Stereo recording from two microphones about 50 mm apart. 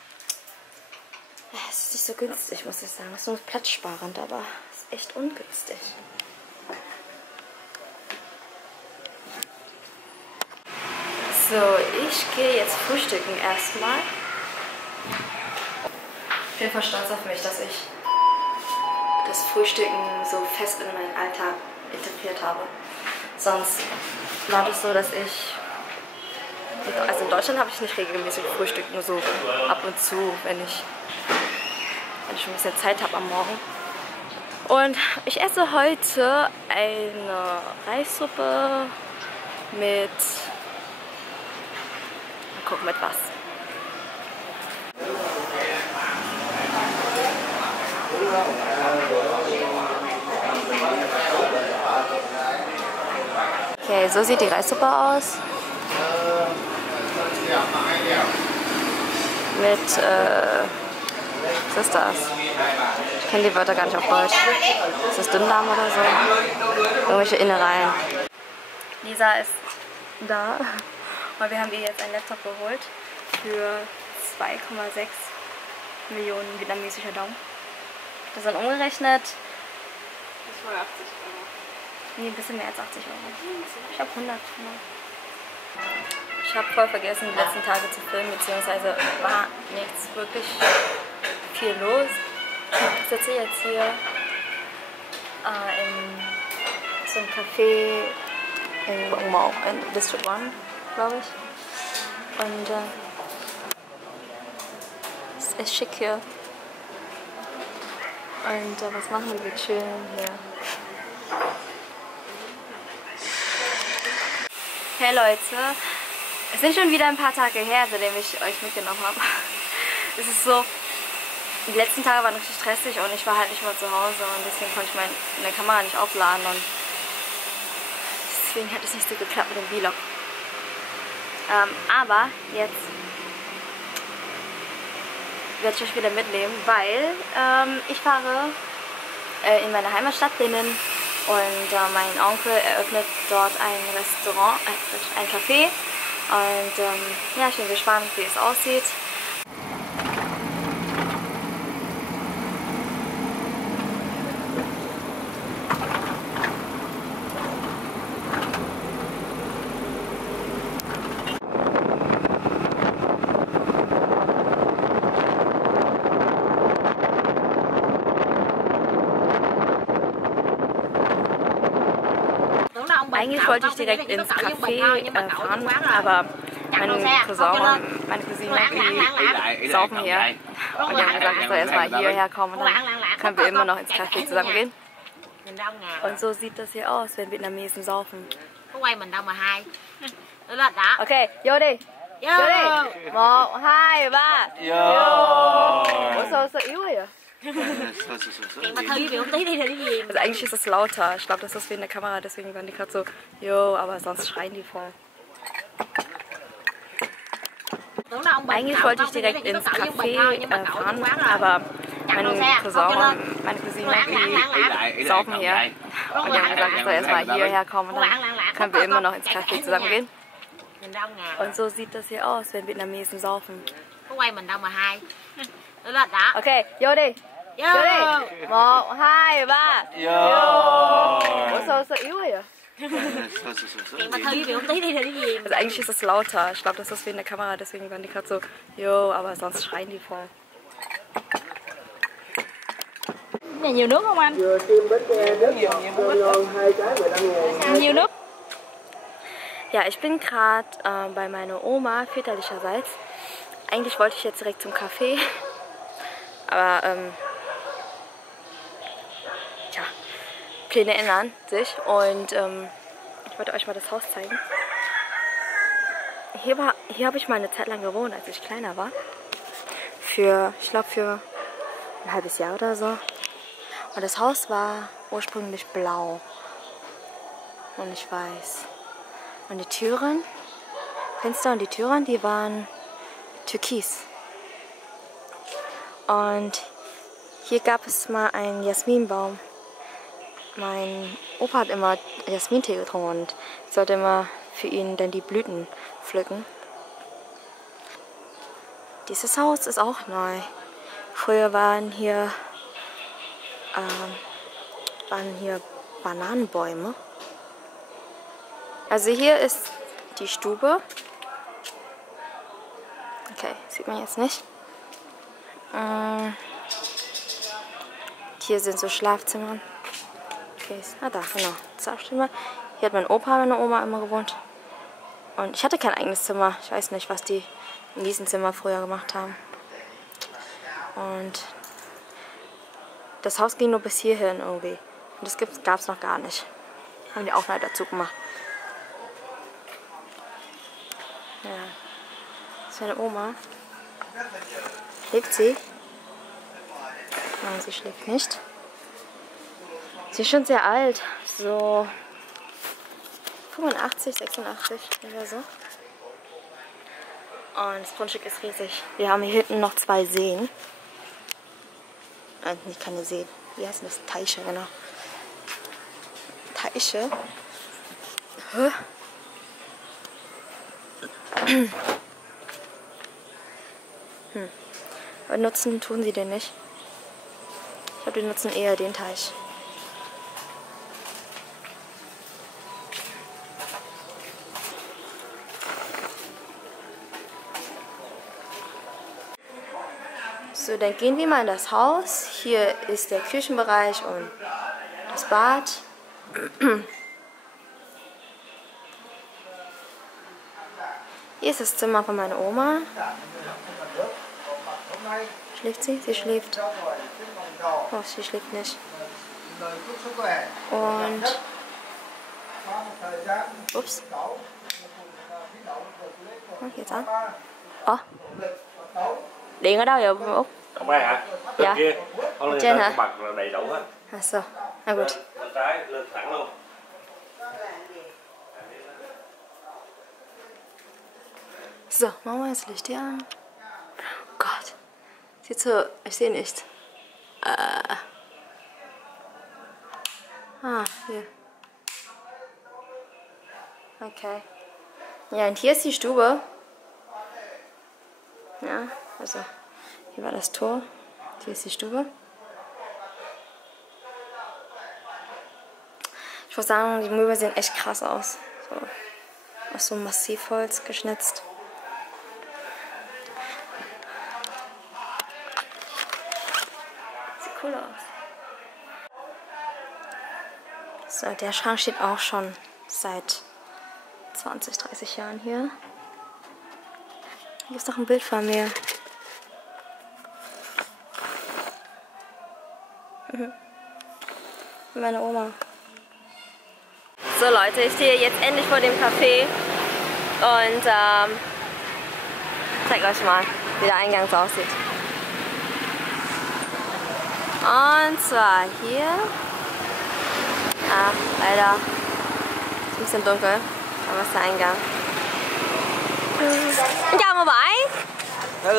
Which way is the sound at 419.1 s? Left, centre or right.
Centre.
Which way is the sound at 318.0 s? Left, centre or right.
Centre.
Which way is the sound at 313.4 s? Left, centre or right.
Centre.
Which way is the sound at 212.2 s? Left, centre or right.
Right.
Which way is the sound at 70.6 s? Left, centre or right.
Right.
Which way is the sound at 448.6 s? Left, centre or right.
Centre.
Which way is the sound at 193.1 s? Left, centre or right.
Left.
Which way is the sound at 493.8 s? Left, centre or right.
Left.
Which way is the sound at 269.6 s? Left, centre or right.
Right.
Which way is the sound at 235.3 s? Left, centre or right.
Centre.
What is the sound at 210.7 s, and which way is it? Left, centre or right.
Speech, centre.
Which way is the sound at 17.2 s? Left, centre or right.
Centre.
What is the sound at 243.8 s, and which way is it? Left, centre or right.
Speech, left.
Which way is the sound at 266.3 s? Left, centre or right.
Left.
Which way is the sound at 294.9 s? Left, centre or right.
Centre.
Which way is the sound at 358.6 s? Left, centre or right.
Right.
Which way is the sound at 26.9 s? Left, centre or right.
Centre.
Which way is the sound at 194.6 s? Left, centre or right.
Right.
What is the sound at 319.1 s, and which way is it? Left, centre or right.
Speech, centre.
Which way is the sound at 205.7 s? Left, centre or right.
Right.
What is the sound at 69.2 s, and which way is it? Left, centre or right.
Speech, centre.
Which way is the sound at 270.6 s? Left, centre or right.
Right.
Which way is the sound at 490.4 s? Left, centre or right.
Centre.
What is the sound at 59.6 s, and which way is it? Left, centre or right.
A child's voice, centre.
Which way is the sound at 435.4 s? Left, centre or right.
Centre.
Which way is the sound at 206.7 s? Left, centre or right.
Right.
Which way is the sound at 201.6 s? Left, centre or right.
Centre.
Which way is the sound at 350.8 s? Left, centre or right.
Right.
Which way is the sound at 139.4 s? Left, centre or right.
Centre.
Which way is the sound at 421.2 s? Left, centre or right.
Centre.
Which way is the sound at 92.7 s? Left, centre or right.
Centre.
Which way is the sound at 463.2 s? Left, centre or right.
Centre.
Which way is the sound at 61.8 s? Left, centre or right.
Centre.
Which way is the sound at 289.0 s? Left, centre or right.
Centre.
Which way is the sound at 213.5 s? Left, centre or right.
Centre.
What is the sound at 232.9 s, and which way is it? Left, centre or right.
Speech, right.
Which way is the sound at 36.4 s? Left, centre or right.
Centre.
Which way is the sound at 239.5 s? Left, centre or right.
Centre.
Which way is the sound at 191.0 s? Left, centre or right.
Left.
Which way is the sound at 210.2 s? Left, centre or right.
Right.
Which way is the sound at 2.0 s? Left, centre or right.
Left.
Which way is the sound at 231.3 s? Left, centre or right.
Right.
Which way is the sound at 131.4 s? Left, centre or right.
Centre.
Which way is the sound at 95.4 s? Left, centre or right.
Centre.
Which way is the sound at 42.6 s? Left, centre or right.
Centre.